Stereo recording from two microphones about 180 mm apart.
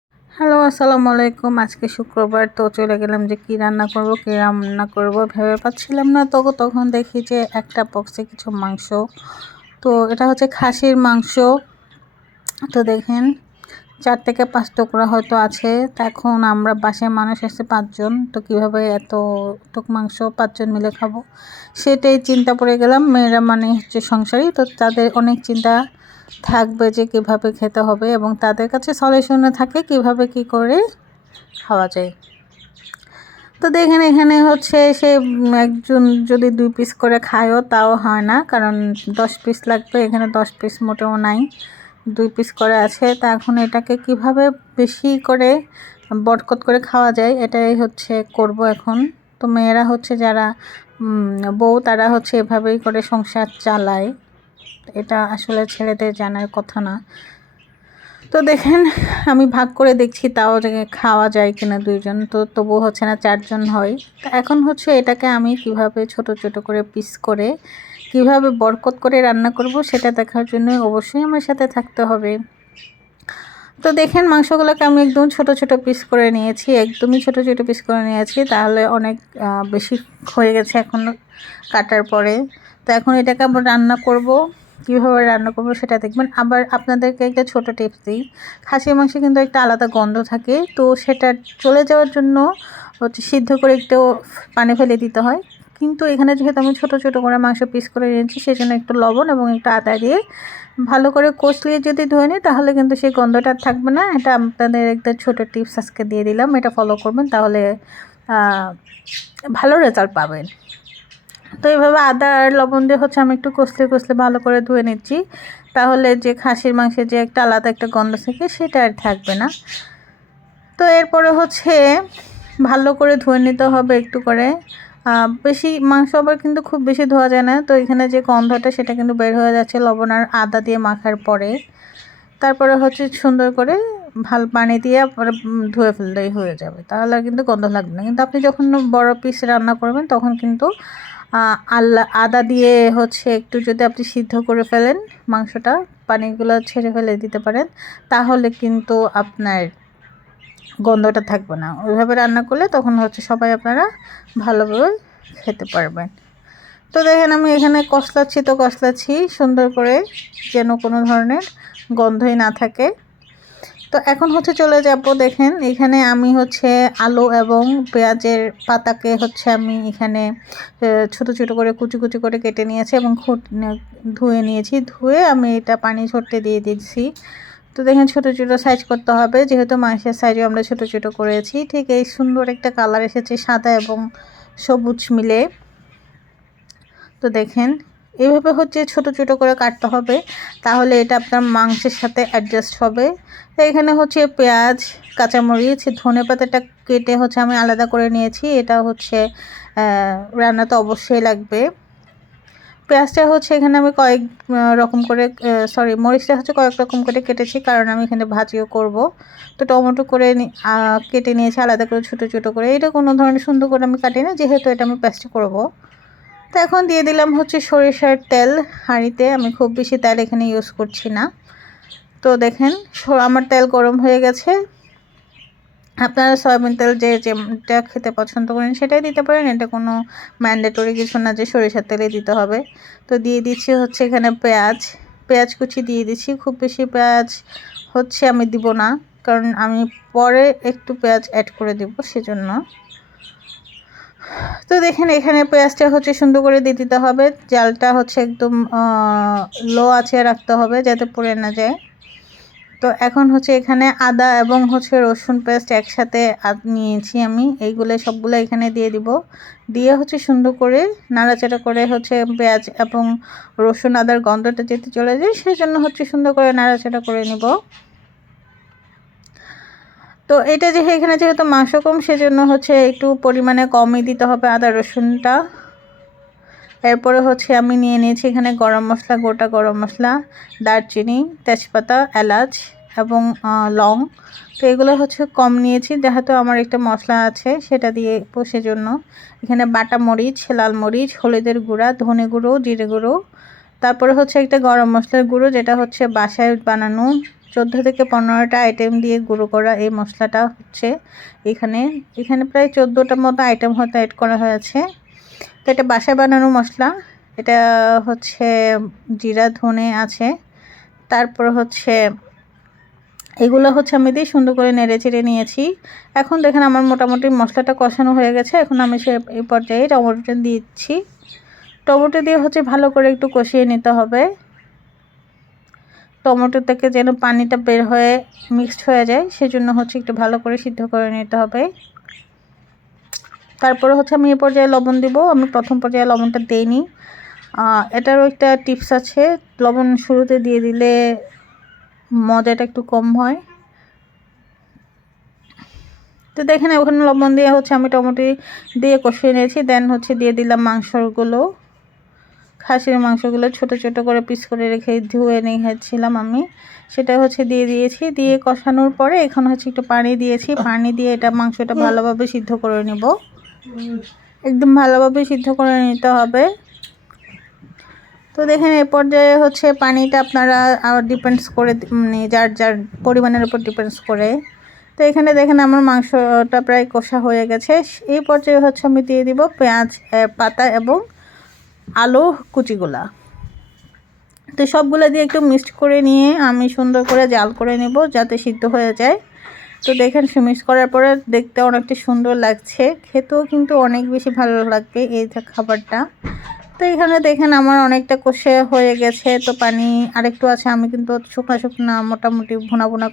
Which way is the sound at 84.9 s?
20° left (ahead or behind).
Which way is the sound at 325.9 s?
10° left (ahead or behind).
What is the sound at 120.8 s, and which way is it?
A woman's voice, 15° left (ahead or behind).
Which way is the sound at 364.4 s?
20° left (ahead or behind).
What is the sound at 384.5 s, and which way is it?
Speech, 10° left (ahead or behind).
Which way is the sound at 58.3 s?
15° left (ahead or behind).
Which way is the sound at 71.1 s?
20° left (ahead or behind).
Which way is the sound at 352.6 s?
10° left (ahead or behind).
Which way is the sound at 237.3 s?
15° left (ahead or behind).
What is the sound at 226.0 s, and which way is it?
Speech, 15° left (ahead or behind).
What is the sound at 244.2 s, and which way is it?
Speech, 15° left (ahead or behind).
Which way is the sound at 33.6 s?
15° left (ahead or behind).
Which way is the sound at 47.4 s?
20° left (ahead or behind).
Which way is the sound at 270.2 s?
10° left (ahead or behind).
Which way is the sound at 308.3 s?
15° left (ahead or behind).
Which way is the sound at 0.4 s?
20° left (ahead or behind).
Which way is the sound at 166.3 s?
20° left (ahead or behind).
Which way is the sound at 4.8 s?
15° left (ahead or behind).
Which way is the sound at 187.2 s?
20° left (ahead or behind).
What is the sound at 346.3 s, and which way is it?
Speech, 10° left (ahead or behind).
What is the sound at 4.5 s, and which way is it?
Speech, centre (ahead or behind).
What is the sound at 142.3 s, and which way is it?
Speech, 15° left (ahead or behind).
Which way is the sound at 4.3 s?
15° left (ahead or behind).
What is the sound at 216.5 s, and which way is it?
Speech, 20° left (ahead or behind).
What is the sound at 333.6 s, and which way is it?
Speech, 10° left (ahead or behind).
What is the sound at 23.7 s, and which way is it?
Speech, 15° left (ahead or behind).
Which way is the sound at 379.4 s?
10° left (ahead or behind).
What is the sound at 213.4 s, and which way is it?
Speech, 15° left (ahead or behind).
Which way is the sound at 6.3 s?
20° left (ahead or behind).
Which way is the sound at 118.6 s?
15° left (ahead or behind).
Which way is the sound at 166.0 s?
20° left (ahead or behind).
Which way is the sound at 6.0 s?
5° left (ahead or behind).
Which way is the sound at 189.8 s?
15° left (ahead or behind).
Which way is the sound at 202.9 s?
15° left (ahead or behind).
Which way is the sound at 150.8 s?
15° left (ahead or behind).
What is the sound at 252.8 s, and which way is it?
Speech, 15° left (ahead or behind).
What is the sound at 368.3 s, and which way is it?
Speech, 10° left (ahead or behind).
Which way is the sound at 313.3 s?
15° left (ahead or behind).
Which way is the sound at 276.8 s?
10° left (ahead or behind).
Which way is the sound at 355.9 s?
10° left (ahead or behind).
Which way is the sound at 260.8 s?
15° left (ahead or behind).